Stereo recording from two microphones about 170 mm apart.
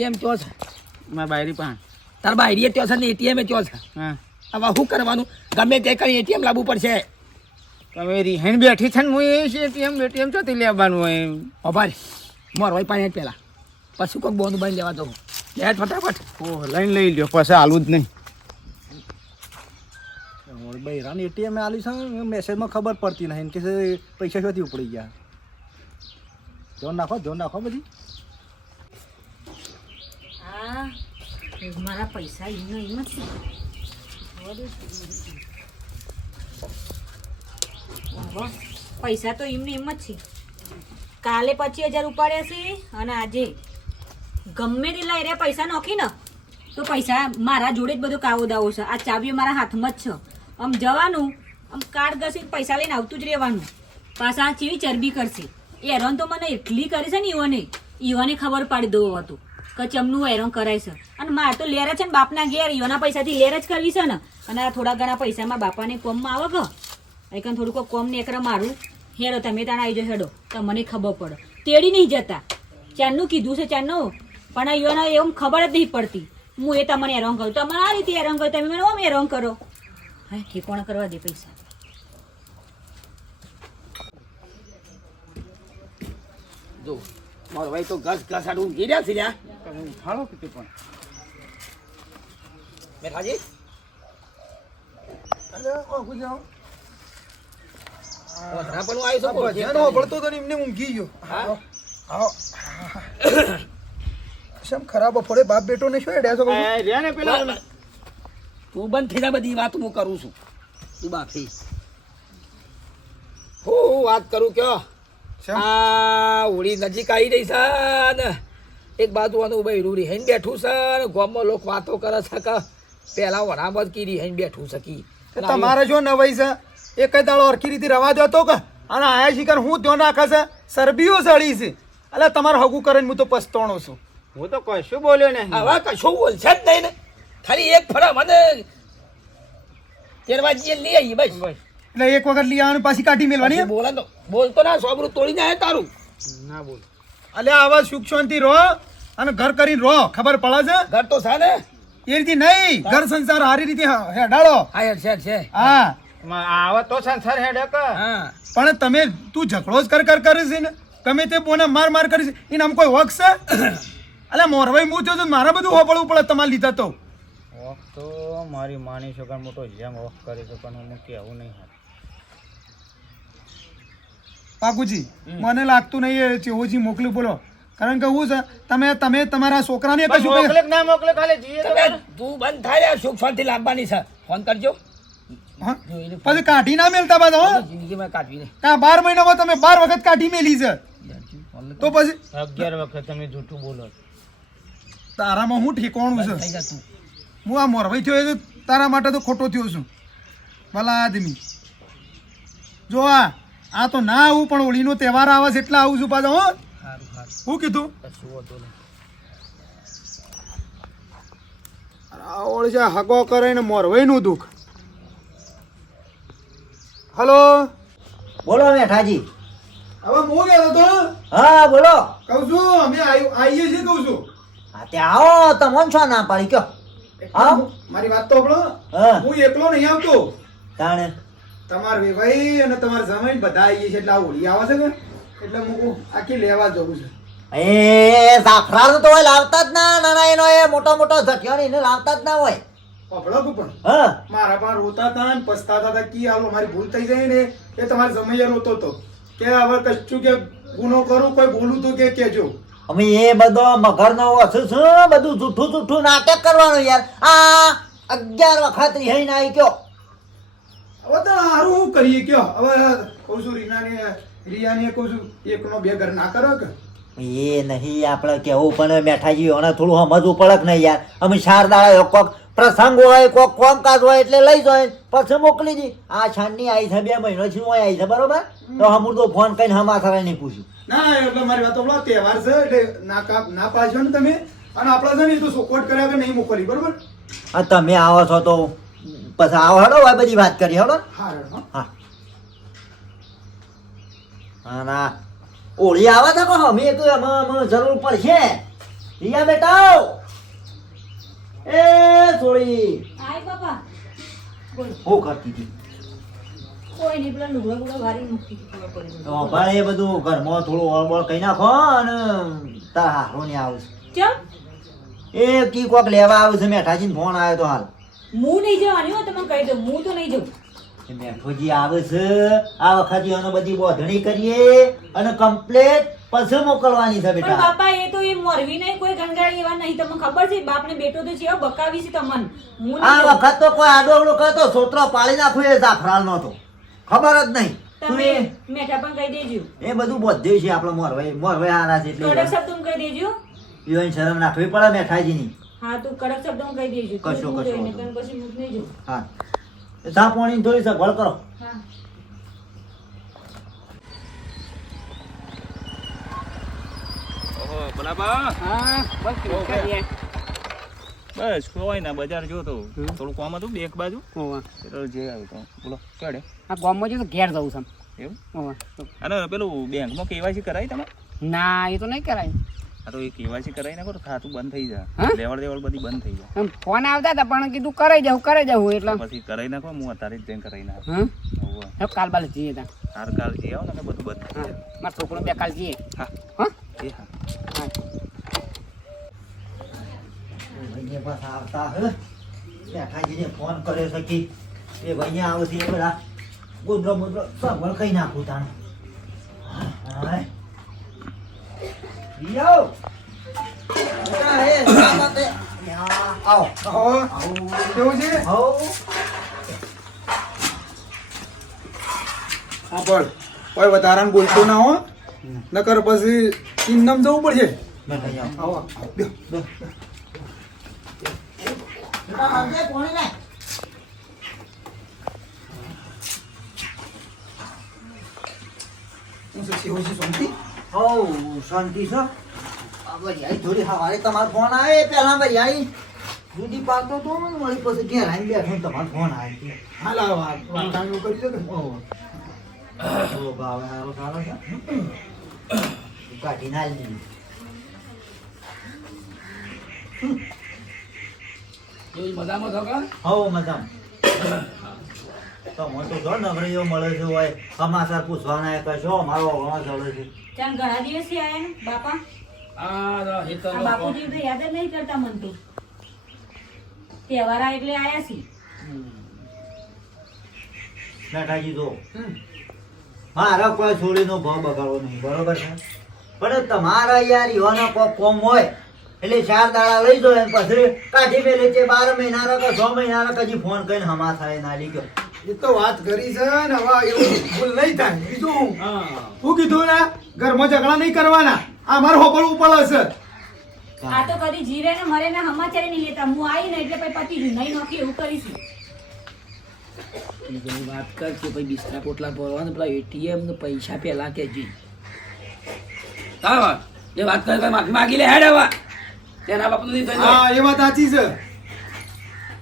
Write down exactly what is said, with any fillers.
એમ ચો છે મારા બાયરી પણ તાર બાયરી ચો છે ને એટીએમ એ ચો છે હા હવે શું કરવાનું ગમે તે કરી એટીએમ લાવવું પડશે તમે રીહેન બેઠી છે ને હું એ એટીએમ એટીએમ ચોથી લેવાનું હોય અભાર મોર હોય પાંચ પહેલાં પછી કોઈક બોનું બાઈ લેવા દઉં લેટ ફટાફટ ઓહ લઈને લઈ લ્યો પછી આલું જ નહીં ભાઈ રાની એટીએમ આલી છે મેસેજમાં ખબર પડતી નહીં કે પૈસા શોથી ઉપડી ગયા જોન નાખો જોન નાખો બધી હા મારા પૈસા એમને એમ જ પૈસા તો એમને એમ જ છે કાલે પચીસ હજાર ઉપાડ્યા છે અને આજે ગમે તે લઈ રહ્યા પૈસા નોખી ને તો પૈસા મારા જોડે જ બધો કાવો દાવો છે આ ચાવીઓ મારા હાથમાં જ છે આમ જવાનું આમ કાર્ડ ઘસીને પૈસા લઈને આવતું જ રહેવાનું પાછા આ ચેવી ચરબી કરશે હેરાન તો મને એટલી કરી છે ને ઈવોને ઈવોને ખબર પાડી દો હતું કે ચમનું હેરાન કરાય છે અને મારે તો લેર છે ને બાપના ઘેર ઈવોના પૈસાથી લેર જ કરવી છે ને અને આ થોડા ઘણા પૈસામાં બાપાને કોમમાં આવે કે એકન થોડુંક કોમ નેકરા મારું હેડો તમે તાણ આવી જાઓ હેડો તો મને ખબર પડે તેડી નહીં જતા ચારનું કીધું છે ચારનું પણ આ ઈવોને એમ ખબર જ નહીં પડતી હું એ તમને હેરાન કરું તમે આ રીતે હેરાન કરો તમે મને ઓમ હેરાન કરો હા ઠેકોણા કરવા દે પૈસા જો મારો ભાઈ તો ઘસ ઘસ આડું ગીર્યા છે લ્યા તમે ઉઠાડો કે પણ મેઠાજી અરે ઓ ગુજાઓ ઓધરા પણ આવી શકો છે તો પડતો તો એમને ઊંઘી ગયો હા આવો સમ ખરાબ પડે બાપ બેટો ને શું એડ્યા છો એ રે ને પેલા તું બંધ થઈ જા બધી વાત હું કરું છું તું બાકી હું વાત કરું કયો આ હોળી નજીક આવી રહી છે ને એક બાજુ આનું ભાઈ રીહાઈને બેઠું છે ને ગામમાં લોકો વાતો કરે છે કે પેલા વરામત કી રીહાઈને બેઠું છે કી તમારે જો નવાઈ છે એ કઈ દાડો હરખી રીતે રવા દો તો કે અને આયા શિકાર હું ધ્યાન નાખે છે સરબીઓ સળી છે એટલે તમારે હગું કરીને હું તો પસ્તાણો છું હું તો કશું બોલ્યો નહીં હવે કશું બોલશે જ નહીં ને ખાલી એક ફરા મને તેરવાજી લઈ આવી બસ એટલે એક વખત લઈ આવવાનું પાછી કાઢી મેલવાની બોલે તો બોલતો ના સોબરું તોડી જાય તારું ના બોલ અલે આવા સુખ શાંતિ રહો અને ઘર કરીને રહો ખબર પડે છે ઘર તો છે ને એ રીતે નહીં ઘર સંસાર હારી રીતે હેડાળો હા હેડ છે છે હા આવા તો સંસાર હેડે કે હા પણ તમે તું ઝઘડો જ કર કર કરે છે ને ગમે તે બોને માર માર કરી છે એને આમ કોઈ વક છે અલે મોરવાઈ હું થયો મારે બધું હોપડવું પડે તમારે લીધા તો વક તો મારી માની છોકરા મોટો જેમ વક કરે છે પણ હું કેવું નહીં પાકુજી મને લાગતું નહીં ચેવોજી મોકલ્યું બોલો કારણ કે હું છે તમે તમે તમારા છોકરાને કશું મોકલે ના મોકલે ખાલી જીએ તો તું બંધ થાય સુખ શાંતિ લાવવાની છે ફોન કરજો હા પછી કાઢી ના મેલતા બાદ હો જિંદગીમાં કાઢવી ને કા બાર મહિનામાં તમે બાર વખત કાઢી મેલી છે તો પછી અગિયાર વખત તમે જૂઠું બોલો તારામાં હું ઠેકોણું છે હું આ મોરવાઈ થયો તારા માટે તો ખોટો થયો છું ભલા આદમી જો આ આ તો ના આવું પણ હોળીનો તહેવાર આવે છે એટલે આવું છું પાછા હો શું કીધું ઓળી છે હગો કરે ને મોરવાઈનું દુઃખ હલો બોલો મેઠાજી હવે હું ગયો તો હા બોલો કહું છું અમે આવીએ છીએ કહું છું હા તે આવો તમને છો ના પાડી કયો હા મારી વાત તો આપણો હું એકલો નહીં આવતો તાણે તમાર વેવાઈ અને તમાર જમાઈ બધા આવીએ છે એટલે આ હોળી આવે છે કે એટલે હું આખી લેવા જવું છે એ જાફરાન તો લાવતા જ ના નાના એનો એ મોટો મોટો ઝટિયો ને લાવતા જ ના હોય પફળો પણ હા મારા પાસે રોતા હતા ને પસ્તાતા હતા કી હાલો મારી ભૂલ થઈ જાય ને એ તમાર જમાઈ રોતો તો કે હવે કશું કે ગુનો કરું કોઈ બોલું તો કે કેજો અમે એ બધો મગરનો વસુ છે બધું જૂઠું જૂઠું નાટક કરવાનું યાર આ અગિયાર વખત રીહાઈને આવી ગયો હવે તો સારું શું કરીએ કયો હવે કહું છું રીનાને રિયાને કહું છું એકનો બે ઘર ના કરો કે એ નહીં આપણે કેવું પણ મેઠાજી એને થોડું સમજવું પડે કે નહીં યાર અમે ચાર દાડા કોક પ્રસંગ હોય કોક કામકાજ હોય એટલે લઈ જાય પછી મોકલી દી આ છાનની આવી છે બે મહિનો થી હું આવી છે બરોબર તો હમું તો ફોન કરીને હમા થરા નહીં પૂછ્યું ના એટલે મારી વાત બોલો તહેવાર છે એટલે ના કાપ ના પાછો ને તમે અને આપણે છે ને તો સપોર્ટ કર્યા કે નહીં મોકલી બરોબર હા તમે આવો છો તો પછી આવો હેડો હોય બધી વાત કરી હેડો હા હા હા ના ઓળી આવા તો કહો અમે તો એમાં જરૂર પડશે રિયા બેટા એ થોડી આય બાપા બોલ હો કરતી હતી કોઈ નહીં પેલા નુગડા ગુડા વારી મૂકી દીધું તો ભાઈ એ બધું ઘરમાં થોડું ઓળબોળ કઈ નાખો અને તાર હારો ને આવશે કેમ એ કી કોક લેવા આવે છે મેઠાજીને ફોન આવ્યો તો હાલ હું નહીં જવાની હો તમે કહી દો હું તો નહીં જઉં મેઠોજી આવે છે આ વખત એનો બધી બોધણી કરીએ અને કમ્પ્લેટ પછી મોકલવાની છે બેટા બાપા એ તો એ મોરવી નહીં કોઈ ગંગાળી એવા નહીં તમને ખબર છે બાપને બેટો તો છે બકાવી છે તમને હું આ વખત તો કોઈ આડો અવળો કરતો સોતરો પાળી નાખું એ જાફરાલ નો તો ખબર જ નહીં તમે મેઠા પણ કહી દેજો એ બધું બોધ્યું છે આપણો મોરવાઈ મોરવાઈ હારા છે એટલે કડક શબ્દ કહી દેજો ઈવન શરમ રાખવી પડે મેઠાજીની હા તું કડક શબ્દ કહી દેજો કશો કશો એને કન પછી મુક નહીં જો હા સા પાણી થોડી સગવડ કરો હા ઓહો બલાબા હા બસ કરીએ બસ કોઈ ના બજાર જો તો થોડું કામ હતું બે એક બાજુ ઓવા એટલે જે આવ્યું તો બોલો કેડે આ ગામમાં જો તો ઘેર જવું છે એવું ઓવા અને પેલું બેંકમાં કેવાયસી કરાવી તમે ના એ તો નહીં કરાય આ તો એ કેવાયસી કરાવી નાખો તો ખાતું બંધ થઈ જાય લેવડ દેવડ બધી બંધ થઈ જાય ફોન આવતા હતા પણ કીધું કરાઈ જાવ કરાઈ જાવ એટલે પછી કરાઈ નાખો હું અત્યારે જ જઈને કરાઈ નાખ હા કાલ બાલ જઈએ તા હાર કાલ જઈ આવો ને બધું બંધ થઈ જાય મારા છોકરો બે કાલ જઈએ હા હા એ હા હા ભાઈને બસ આવતા હે મેઠાજીને ફોન કર્યો છે કે એ ભાઈને આવશે એ બધા ગોદરો મોદરો સગવડ કઈ નાખું તાણ હા યો બેટા હે સામાતે યા આવો આવો કેવું છે આવો હા બોલ કોઈ વધારાને બોલતો ના હો નકર પછી ઇન્નમ જવું પડશે આવો આવો બે બે બેટા આજે કોણે ના હું સસી હોજી સોંતી ઓ શાંતિ છે ભાઈ થોડી હવારે તમારો ફોન આવે પહેલા ભાઈ આઈ દૂધી પાકતો તો મને મળી પછી ઘેર આવીને બેઠો તમારો ફોન આવે હાલ વાત વાટાણું કરી દો ઓ ઓ ભાવે હારો સારો છે કાઢી નાલ ની એ મજામાં છો કા હો મજામાં તો મોટો જો નવરીઓ મળે છે હોય સમાચાર પૂછવાના કશો મારો વાળો ચડે છે ચાલ ઘણા દિવસથી આયા ને બાપા આ એ તો બાપુજી તો યાદ જ નહીં કરતા મન તો તહેવારા એટલે આયા છે નાટાજી તો મારા કોઈ છોડીનો ભાવ બગાડવો નહીં બરોબર છે પણ તમારા યાર યોનો કોક કોમ હોય એટલે ચાર દાડા લઈ જો એમ પછી કાઢી મેલે છે બાર મહિના કે છ મહિના કજી ફોન કરીને હમા થાય ના લીધો એ તો વાત કરી છે ને હવે એવું ભૂલ નહીં થાય બીજું હું કીધું ને ઘરમાં ઝઘડા નહીં કરવાના આ મારું હોપડું પડે છે આ તો કદી જીરે ને મરે ને સમાચાર નહીં લેતા હું આવી ને એટલે પછી પતી ગયું નહીં નોકી એવું કરીશું બીજી વાત કર કે પછી બિસ્તરા પોટલા ભરવાના પેલા એટીએમ ને પૈસા પહેલા કેજી હા વાત એ વાત કર માફી માંગી લે હેડ હવે તેના બાપનું નહીં હા એ વાત સાચી છે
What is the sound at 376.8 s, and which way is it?
Speech, 15° left (ahead or behind).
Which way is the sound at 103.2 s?
20° left (ahead or behind).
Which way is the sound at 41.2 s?
Centre (ahead or behind).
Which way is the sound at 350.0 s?
5° left (ahead or behind).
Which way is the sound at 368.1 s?
5° left (ahead or behind).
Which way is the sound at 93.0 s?
Centre (ahead or behind).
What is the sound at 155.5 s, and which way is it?
Speech, centre (ahead or behind).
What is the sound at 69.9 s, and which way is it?
A woman's voice, centre (ahead or behind).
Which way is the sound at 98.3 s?
Centre (ahead or behind).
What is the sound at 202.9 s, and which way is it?
A man's voice, centre (ahead or behind).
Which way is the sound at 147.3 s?
Centre (ahead or behind).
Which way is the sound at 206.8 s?
15° left (ahead or behind).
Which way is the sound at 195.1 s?
Centre (ahead or behind).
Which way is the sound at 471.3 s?
Centre (ahead or behind).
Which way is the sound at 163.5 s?
15° left (ahead or behind).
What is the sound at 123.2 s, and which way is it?
A man's voice, centre (ahead or behind).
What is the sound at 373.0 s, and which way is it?
Speech, centre (ahead or behind).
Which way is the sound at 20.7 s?
Centre (ahead or behind).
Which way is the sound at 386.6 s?
Centre (ahead or behind).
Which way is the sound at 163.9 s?
Centre (ahead or behind).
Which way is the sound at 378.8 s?
5° left (ahead or behind).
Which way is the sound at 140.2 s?
Centre (ahead or behind).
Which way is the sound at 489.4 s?
Centre (ahead or behind).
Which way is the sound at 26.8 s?
Centre (ahead or behind).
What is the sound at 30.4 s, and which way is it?
Bird, centre (ahead or behind).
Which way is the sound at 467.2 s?
5° left (ahead or behind).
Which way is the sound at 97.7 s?
Centre (ahead or behind).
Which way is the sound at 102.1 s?
Centre (ahead or behind).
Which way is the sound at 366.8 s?
10° left (ahead or behind).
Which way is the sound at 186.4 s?
Centre (ahead or behind).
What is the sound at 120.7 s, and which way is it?
Speech, 20° left (ahead or behind).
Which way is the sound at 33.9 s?
Centre (ahead or behind).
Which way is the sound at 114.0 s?
20° left (ahead or behind).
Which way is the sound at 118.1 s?
Centre (ahead or behind).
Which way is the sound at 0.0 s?
Centre (ahead or behind).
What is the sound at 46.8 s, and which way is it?
A woman's voice, centre (ahead or behind).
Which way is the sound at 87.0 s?
Centre (ahead or behind).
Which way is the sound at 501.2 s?
Centre (ahead or behind).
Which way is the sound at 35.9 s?
Centre (ahead or behind).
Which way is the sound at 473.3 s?
Centre (ahead or behind).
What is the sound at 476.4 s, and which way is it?
Speech, centre (ahead or behind).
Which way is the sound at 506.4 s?
Centre (ahead or behind).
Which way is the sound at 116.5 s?
Centre (ahead or behind).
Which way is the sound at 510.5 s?
Centre (ahead or behind).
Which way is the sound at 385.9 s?
Centre (ahead or behind).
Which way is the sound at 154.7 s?
20° left (ahead or behind).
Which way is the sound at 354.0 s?
Centre (ahead or behind).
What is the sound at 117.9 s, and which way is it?
Speech, 15° left (ahead or behind).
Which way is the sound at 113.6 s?
Centre (ahead or behind).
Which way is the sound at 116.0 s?
15° left (ahead or behind).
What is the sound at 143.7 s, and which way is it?
Speech, 15° left (ahead or behind).